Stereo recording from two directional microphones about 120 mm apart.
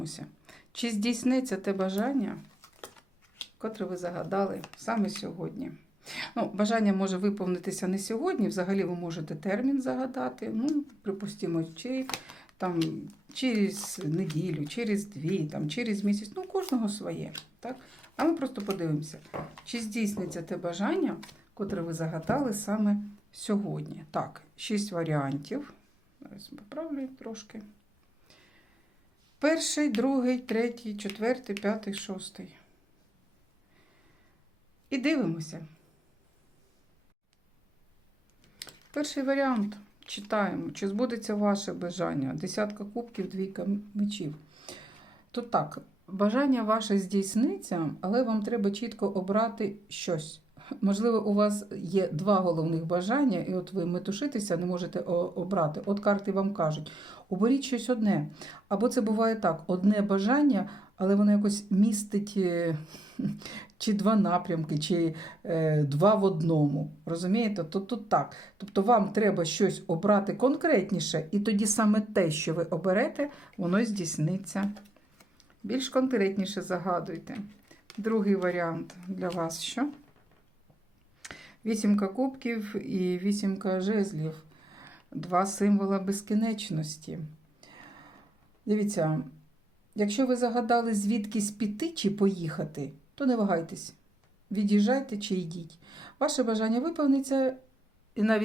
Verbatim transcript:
Чи здійсниться те бажання, котре ви загадали саме сьогодні? Ну, бажання може виповнитися не сьогодні, взагалі ви можете термін загадати, ну, припустимо, чи там, через неділю, через дві, там, через місяць, ну, кожного своє. Так? А ми просто подивимося, чи здійсниться те бажання, котре ви загадали саме сьогодні. Так, шість варіантів. Зараз поправлю трошки. Перший, другий, третій, четвертий, п'ятий, шостий. І дивимося. Перший варіант. Читаємо, чи збудеться ваше бажання. Десятка кубків, двійка мечів. То так, бажання ваше здійсниться, але вам треба чітко обрати щось. Можливо, у вас є два головних бажання, і от ви метушитеся, не можете обрати. От карти вам кажуть, оберіть щось одне. Або це буває так, одне бажання, але воно якось містить чи два напрямки, чи е, два в одному. Розумієте? То тут так. Тобто вам треба щось обрати конкретніше, і тоді саме те, що ви оберете, воно здійсниться. Більш конкретніше загадуйте. Другий варіант для вас що? Вісімка кубків і вісімка жезлів. Два символа безкінечності. Дивіться, якщо ви загадали звідкись піти чи поїхати, то не вагайтесь. Від'їжджайте чи йдіть. Ваше бажання виповниться, і навіть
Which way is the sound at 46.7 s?
30° right (ahead or behind).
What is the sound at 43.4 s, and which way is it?
Speech, 40° right (ahead or behind).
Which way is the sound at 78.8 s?
5° right (ahead or behind).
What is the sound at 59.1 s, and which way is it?
Speech, 35° right (ahead or behind).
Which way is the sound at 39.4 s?
5° right (ahead or behind).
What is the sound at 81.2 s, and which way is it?
Speech, centre (ahead or behind).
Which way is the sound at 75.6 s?
15° right (ahead or behind).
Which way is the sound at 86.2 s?
35° right (ahead or behind).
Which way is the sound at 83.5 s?
40° right (ahead or behind).